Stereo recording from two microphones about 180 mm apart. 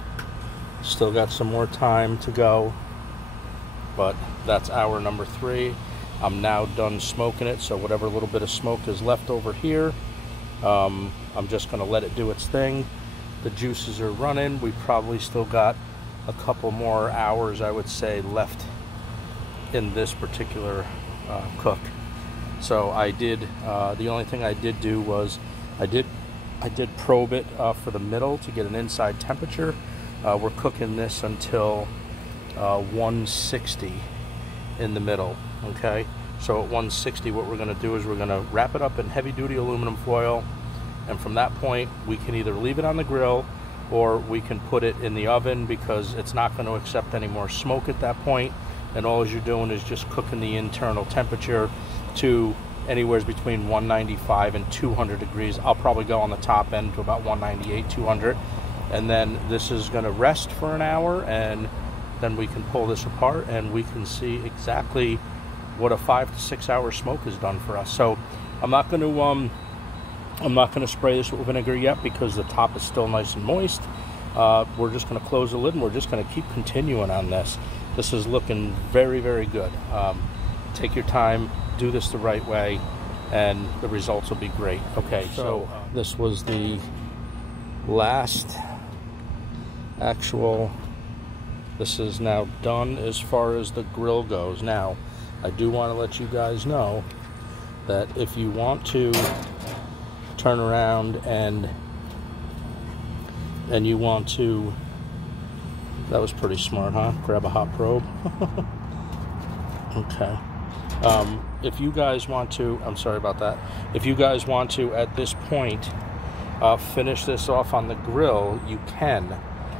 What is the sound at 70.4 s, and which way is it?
Speech, 5° left (ahead or behind).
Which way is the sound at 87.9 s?
10° right (ahead or behind).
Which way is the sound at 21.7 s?
10° left (ahead or behind).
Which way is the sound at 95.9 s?
25° left (ahead or behind).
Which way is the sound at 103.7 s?
25° left (ahead or behind).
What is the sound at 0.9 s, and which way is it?
Speech, 25° left (ahead or behind).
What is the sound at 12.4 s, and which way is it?
Speech, 15° right (ahead or behind).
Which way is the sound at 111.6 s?
25° left (ahead or behind).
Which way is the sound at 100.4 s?
20° left (ahead or behind).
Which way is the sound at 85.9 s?
25° right (ahead or behind).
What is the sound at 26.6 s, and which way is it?
Speech, 15° right (ahead or behind).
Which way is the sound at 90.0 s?
20° right (ahead or behind).